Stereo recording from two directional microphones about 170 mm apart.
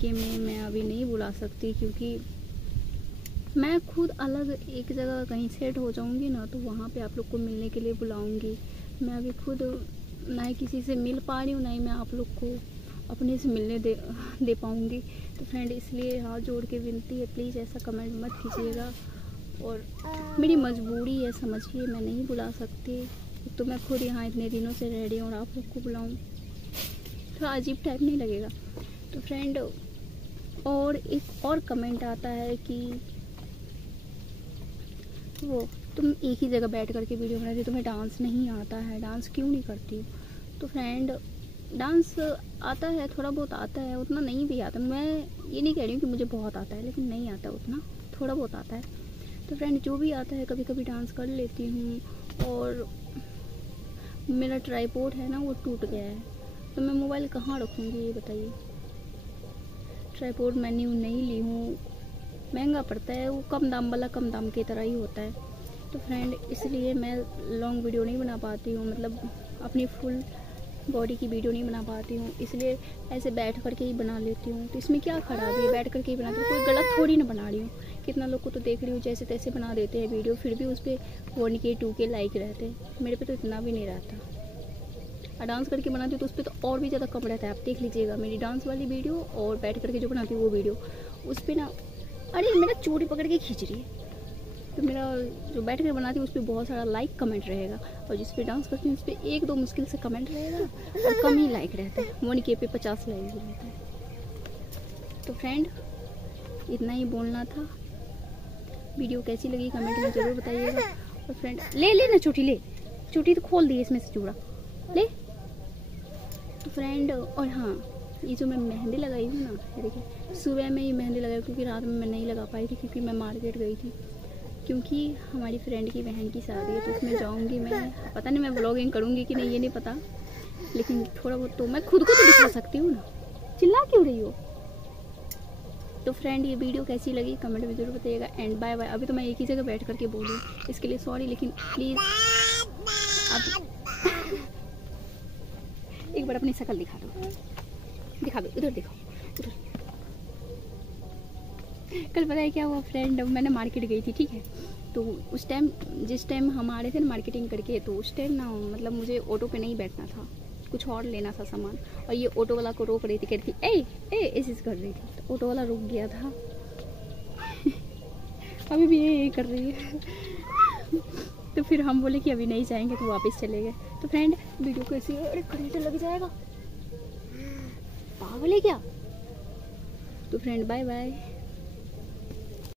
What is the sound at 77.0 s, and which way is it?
Speech, centre (ahead or behind).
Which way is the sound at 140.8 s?
5° right (ahead or behind).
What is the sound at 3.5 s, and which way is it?
Speech, 5° right (ahead or behind).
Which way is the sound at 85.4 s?
Centre (ahead or behind).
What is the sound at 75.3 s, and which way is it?
Speech, 20° right (ahead or behind).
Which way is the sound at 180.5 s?
Centre (ahead or behind).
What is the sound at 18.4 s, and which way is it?
Speech, 20° right (ahead or behind).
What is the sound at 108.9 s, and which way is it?
Speech, centre (ahead or behind).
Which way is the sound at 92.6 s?
5° right (ahead or behind).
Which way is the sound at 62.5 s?
5° right (ahead or behind).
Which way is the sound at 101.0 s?
20° right (ahead or behind).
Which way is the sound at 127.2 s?
Centre (ahead or behind).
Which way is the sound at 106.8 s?
Centre (ahead or behind).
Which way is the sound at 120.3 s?
Centre (ahead or behind).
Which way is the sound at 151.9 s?
Centre (ahead or behind).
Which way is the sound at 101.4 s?
Centre (ahead or behind).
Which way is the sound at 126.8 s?
20° right (ahead or behind).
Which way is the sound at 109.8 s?
15° right (ahead or behind).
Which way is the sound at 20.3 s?
Centre (ahead or behind).